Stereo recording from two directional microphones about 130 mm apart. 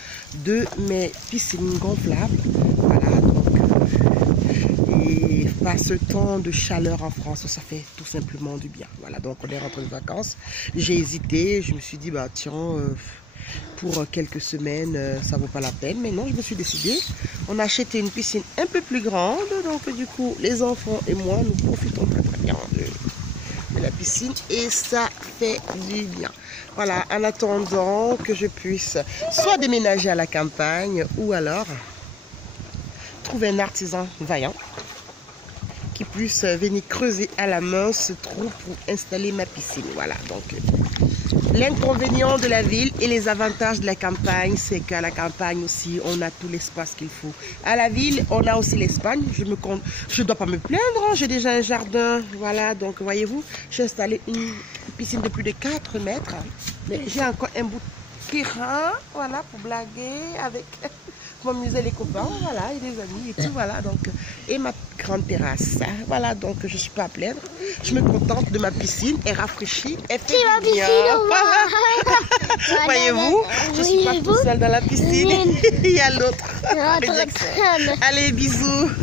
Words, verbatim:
de mes piscines gonflables. Voilà, donc euh, et par ce temps de chaleur en France, ça fait tout simplement du bien. Voilà, donc on est rentré de vacances. J'ai hésité, je me suis dit bah tiens, euh, pour quelques semaines, euh, ça vaut pas la peine. Mais non, je me suis décidée. On a acheté une piscine un peu plus grande, donc du coup les enfants et moi nous profitons très très bien de la piscine et ça fait du bien. Voilà, en attendant que je puisse soit déménager à la campagne ou alors trouver un artisan vaillant qui puisse venir creuser à la main ce trou pour installer ma piscine. Voilà, donc l'inconvénient de la ville et les avantages de la campagne, c'est qu'à la campagne aussi, on a tout l'espace qu'il faut. À la ville, on a aussi l'Espagne. Je me compte, je ne dois pas me plaindre, hein. J'ai déjà un jardin. Voilà, donc voyez-vous, j'ai installé une piscine de plus de quatre mètres. Mais j'ai encore un bout de terrain, voilà, pour blaguer avec, pour m'amuser les copains, voilà, et les amis et tout, voilà. Donc, et ma grande terrasse. Hein. Voilà, donc je ne suis pas à plaindre. Je me contente de ma piscine, elle rafraîchit, elle fait du bien. Voilà. Voyez-vous, je ne suis pas toute seule dans la piscine. Il y a l'autre. Allez, bisous.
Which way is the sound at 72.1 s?
5° left (ahead or behind).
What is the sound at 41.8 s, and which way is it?
Speech, 20° left (ahead or behind).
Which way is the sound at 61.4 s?
15° left (ahead or behind).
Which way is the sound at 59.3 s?
15° left (ahead or behind).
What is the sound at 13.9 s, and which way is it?
Speech, 15° left (ahead or behind).